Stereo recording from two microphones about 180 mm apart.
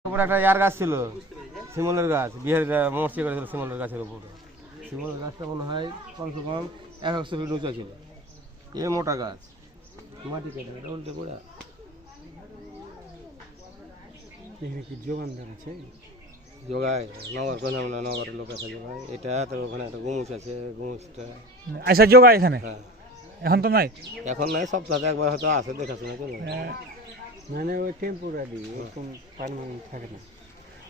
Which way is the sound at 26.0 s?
65° right (ahead or behind).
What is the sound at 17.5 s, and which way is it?
Speech, 75° right (ahead or behind).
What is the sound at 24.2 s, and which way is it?
Speech, 40° right (ahead or behind).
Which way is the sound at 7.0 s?
25° right (ahead or behind).